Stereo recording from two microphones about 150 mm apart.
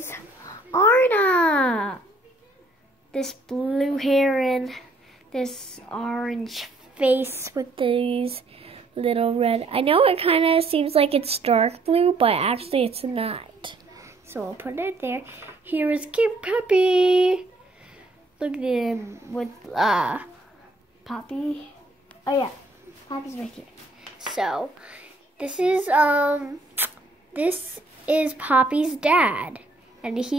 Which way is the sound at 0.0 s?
15° left (ahead or behind).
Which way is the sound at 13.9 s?
15° right (ahead or behind).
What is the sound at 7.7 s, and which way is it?
Speech, 35° right (ahead or behind).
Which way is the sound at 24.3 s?
5° right (ahead or behind).